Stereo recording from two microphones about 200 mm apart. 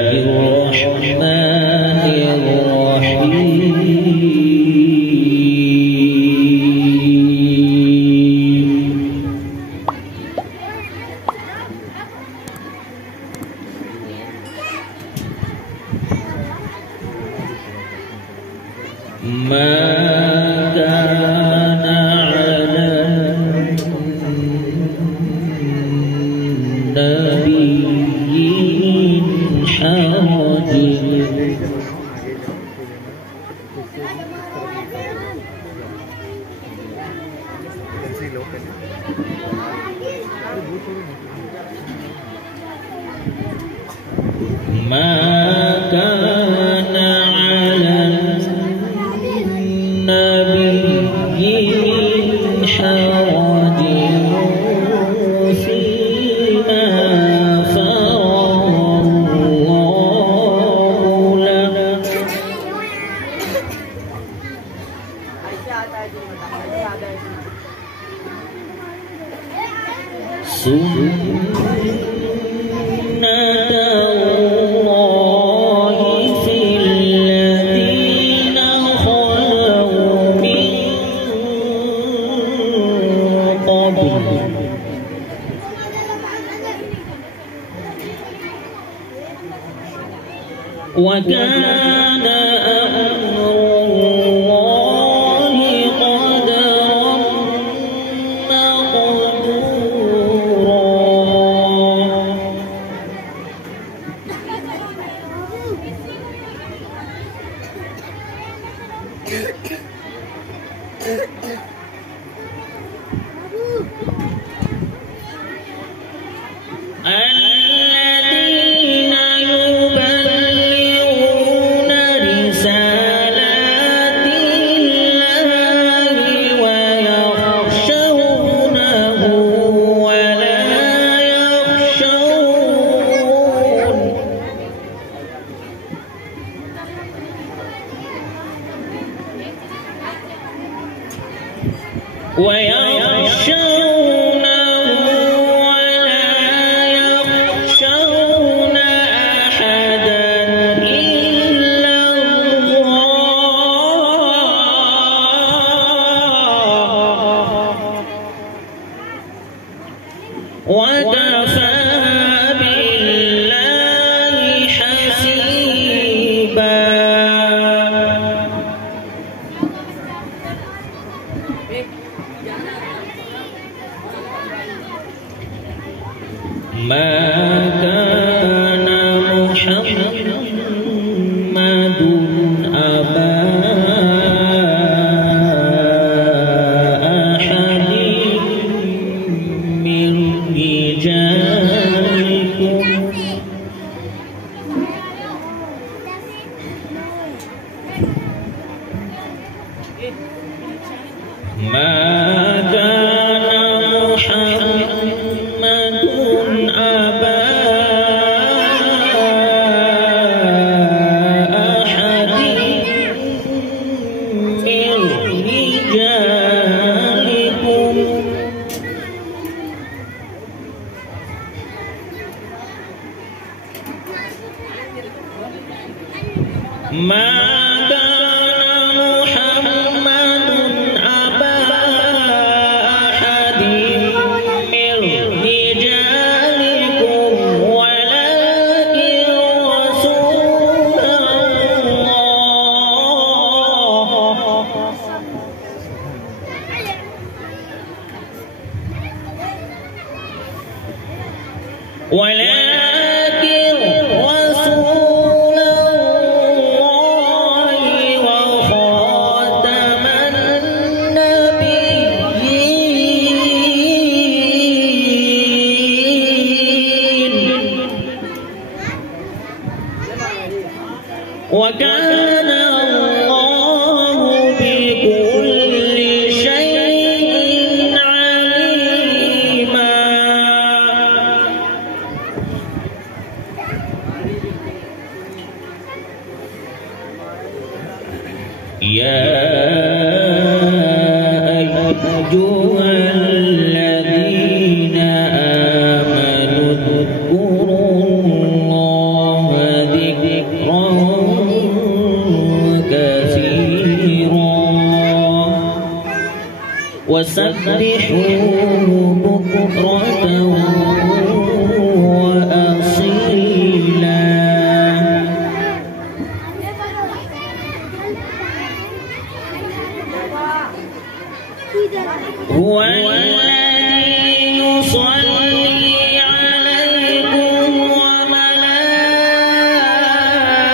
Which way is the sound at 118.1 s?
45° left (ahead or behind).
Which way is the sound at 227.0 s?
40° left (ahead or behind).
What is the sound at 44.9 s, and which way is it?
Music, 45° left (ahead or behind).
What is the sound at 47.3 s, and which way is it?
Mantra, 50° left (ahead or behind).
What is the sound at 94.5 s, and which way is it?
Music, 45° left (ahead or behind).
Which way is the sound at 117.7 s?
45° left (ahead or behind).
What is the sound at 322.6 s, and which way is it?
Mantra, 45° left (ahead or behind).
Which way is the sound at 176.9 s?
45° left (ahead or behind).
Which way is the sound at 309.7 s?
45° left (ahead or behind).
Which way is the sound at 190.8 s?
40° left (ahead or behind).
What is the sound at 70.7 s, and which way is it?
Music, 40° left (ahead or behind).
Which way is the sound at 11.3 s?
Centre (ahead or behind).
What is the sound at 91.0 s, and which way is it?
Mantra, 50° left (ahead or behind).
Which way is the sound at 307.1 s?
45° left (ahead or behind).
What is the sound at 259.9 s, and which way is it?
Music, 45° left (ahead or behind).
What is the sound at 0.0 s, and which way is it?
Music, 45° left (ahead or behind).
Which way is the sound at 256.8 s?
45° left (ahead or behind).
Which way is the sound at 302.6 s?
45° left (ahead or behind).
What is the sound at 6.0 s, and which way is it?
Music, 45° left (ahead or behind).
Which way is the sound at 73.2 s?
50° left (ahead or behind).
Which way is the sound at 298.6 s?
40° left (ahead or behind).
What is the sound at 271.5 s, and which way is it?
Music, 45° left (ahead or behind).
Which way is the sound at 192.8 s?
40° right (ahead or behind).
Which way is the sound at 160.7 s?
50° left (ahead or behind).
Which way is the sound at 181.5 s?
45° left (ahead or behind).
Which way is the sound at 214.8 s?
40° left (ahead or behind).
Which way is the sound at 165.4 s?
45° left (ahead or behind).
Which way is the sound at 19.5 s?
45° left (ahead or behind).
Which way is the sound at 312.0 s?
40° left (ahead or behind).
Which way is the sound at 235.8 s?
45° left (ahead or behind).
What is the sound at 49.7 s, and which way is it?
Music, 50° left (ahead or behind).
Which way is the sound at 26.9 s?
45° left (ahead or behind).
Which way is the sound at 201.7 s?
45° left (ahead or behind).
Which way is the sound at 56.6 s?
45° left (ahead or behind).